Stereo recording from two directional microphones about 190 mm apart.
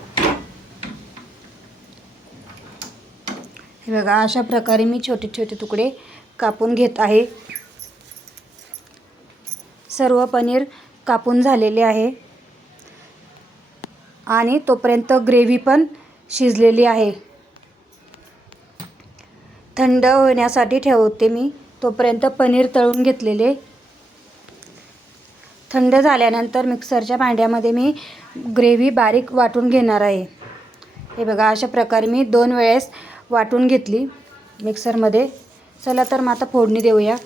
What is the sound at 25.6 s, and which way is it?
A woman's voice, 5° right (ahead or behind).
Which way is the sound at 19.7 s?
Centre (ahead or behind).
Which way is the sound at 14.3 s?
15° right (ahead or behind).